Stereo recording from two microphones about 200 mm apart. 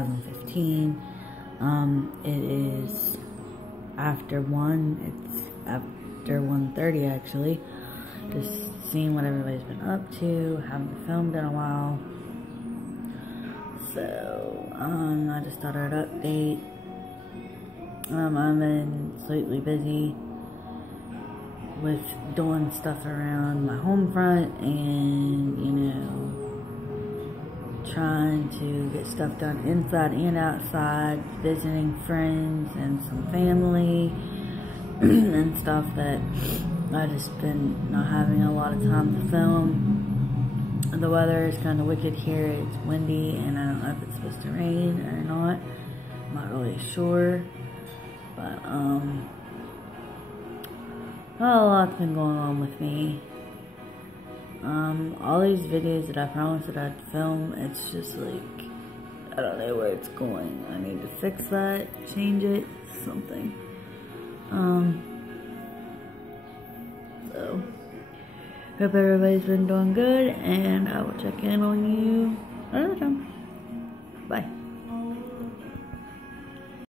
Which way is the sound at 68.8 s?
5° right (ahead or behind).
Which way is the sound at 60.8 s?
10° right (ahead or behind).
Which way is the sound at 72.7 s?
5° left (ahead or behind).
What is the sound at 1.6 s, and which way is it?
Mantra, 10° right (ahead or behind).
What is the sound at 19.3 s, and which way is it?
Speech, 10° right (ahead or behind).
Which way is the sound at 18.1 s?
10° right (ahead or behind).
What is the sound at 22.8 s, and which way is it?
Speech, 10° right (ahead or behind).